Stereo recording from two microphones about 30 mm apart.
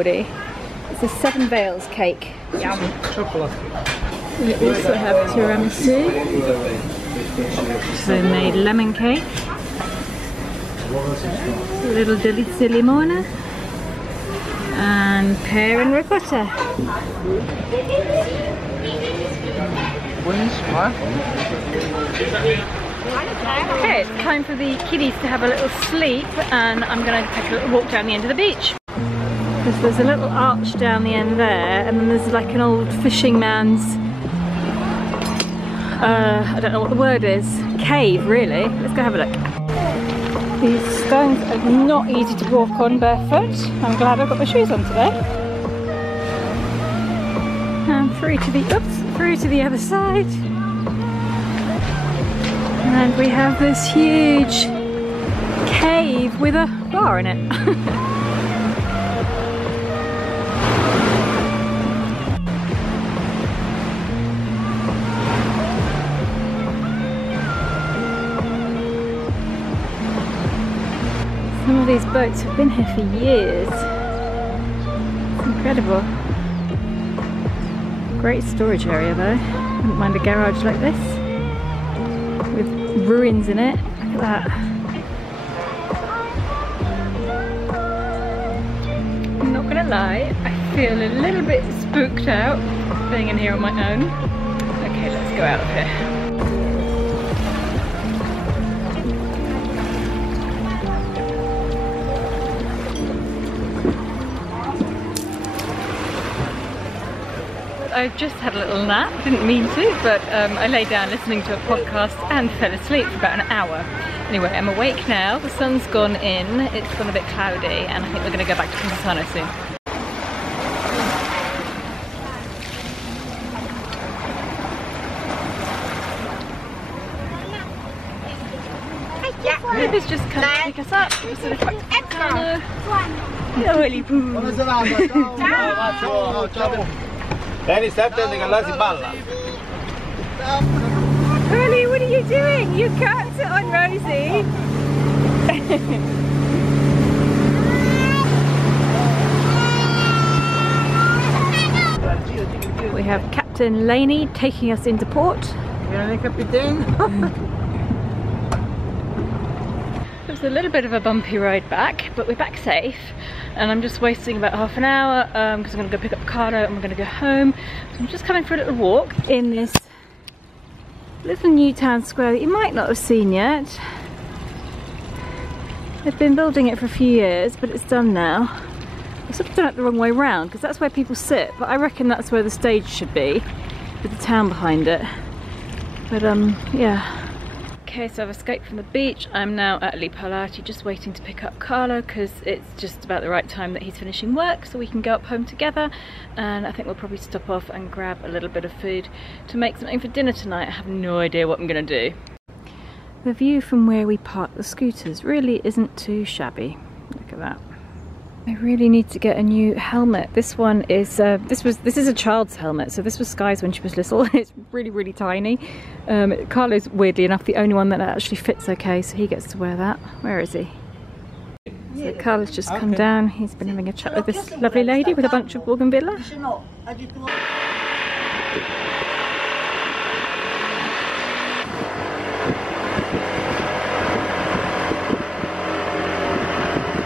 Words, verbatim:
It's a Seven Veils cake. Yum. Chocolate. We also have tiramisu, homemade lemon cake, little delizia limona, and pear and ricotta. Okay, it's time for the kiddies to have a little sleep, and I'm going to take a little walk down the end of the beach. Because there's a little arch down the end there, and then there's like an old fishing man's, uh, I don't know what the word is, cave really. Let's go have a look. These stones are not easy to walk on barefoot. I'm glad I've got my shoes on today. And through to the, oops, through to the other side. And we have this huge cave with a bar in it. Some of these boats have been here for years. It's incredible. Great storage area though. Wouldn't mind a garage like this with ruins in it. Look at that. I'm not gonna lie, I feel a little bit spooked out being in here on my own. Okay, let's go out of here. I just had a little nap, didn't mean to, but um, I lay down listening to a podcast and fell asleep for about an hour. Anyway, I'm awake now, the sun's gone in, it's gone a bit cloudy, and I think we're going to go back to Positano soon. Baby's just come to pick us up, we're sort of back to Positano. Pearly, what are you doing? You can't sit on Rosie. We have Captain Laney taking us into port. It was a little bit of a bumpy ride back, but we're back safe. And I'm just wasting about half an hour because um, I'm going to go pick up Ricardo and we're going to go home. So I'm just coming for a little walk in this little new town square that you might not have seen yet. They've been building it for a few years, but it's done now. I've sort of done it the wrong way round because that's where people sit, but I reckon that's where the stage should be, with the town behind it. But um, yeah. Okay, so I've escaped from the beach. I'm now at Lipalati just waiting to pick up Carlo because it's just about the right time that he's finishing work so we can go up home together, and I think we'll probably stop off and grab a little bit of food to make something for dinner tonight. I have no idea what I'm gonna do. The view from where we park the scooters really isn't too shabby. Look at that. I really need to get a new helmet. This one is uh, this was this is a child's helmet, so this was Sky's when she was little. It's really really tiny. Um, Carlo's weirdly enough the only one that actually fits okay, so he gets to wear that. Where is he? So Carlo's just come down. He's been having a chat with this lovely lady with a bunch of bougainvillea.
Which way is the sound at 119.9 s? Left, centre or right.
Left.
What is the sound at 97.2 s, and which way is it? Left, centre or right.
Music, centre.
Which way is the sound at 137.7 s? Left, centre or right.
Centre.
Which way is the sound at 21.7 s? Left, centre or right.
Centre.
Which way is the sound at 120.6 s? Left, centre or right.
Left.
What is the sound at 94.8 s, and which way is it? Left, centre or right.
Speech, centre.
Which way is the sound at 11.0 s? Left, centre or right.
Right.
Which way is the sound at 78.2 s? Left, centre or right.
Centre.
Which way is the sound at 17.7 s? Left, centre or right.
Centre.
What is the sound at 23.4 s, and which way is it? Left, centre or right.
Speech, left.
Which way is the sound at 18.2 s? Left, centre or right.
Centre.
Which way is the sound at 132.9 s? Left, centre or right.
Left.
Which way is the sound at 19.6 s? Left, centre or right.
Centre.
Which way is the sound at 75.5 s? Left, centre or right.
Centre.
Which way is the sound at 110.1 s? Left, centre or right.
Centre.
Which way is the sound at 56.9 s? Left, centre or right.
Centre.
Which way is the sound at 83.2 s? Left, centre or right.
Left.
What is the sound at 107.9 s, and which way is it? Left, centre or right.
Speech, centre.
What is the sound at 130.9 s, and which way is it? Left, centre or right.
Speech, left.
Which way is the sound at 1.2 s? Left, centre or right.
Right.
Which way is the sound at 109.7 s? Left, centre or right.
Right.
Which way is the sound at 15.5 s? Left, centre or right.
Centre.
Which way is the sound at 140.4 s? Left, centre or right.
Centre.